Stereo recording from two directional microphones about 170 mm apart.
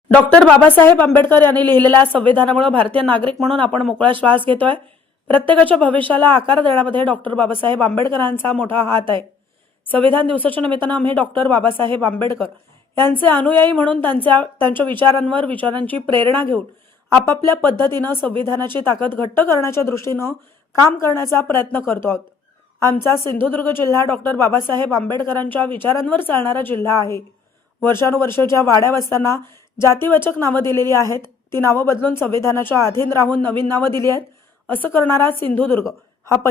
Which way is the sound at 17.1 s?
15° left (ahead or behind).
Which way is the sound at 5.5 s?
10° left (ahead or behind).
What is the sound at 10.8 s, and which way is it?
Speech, 10° left (ahead or behind).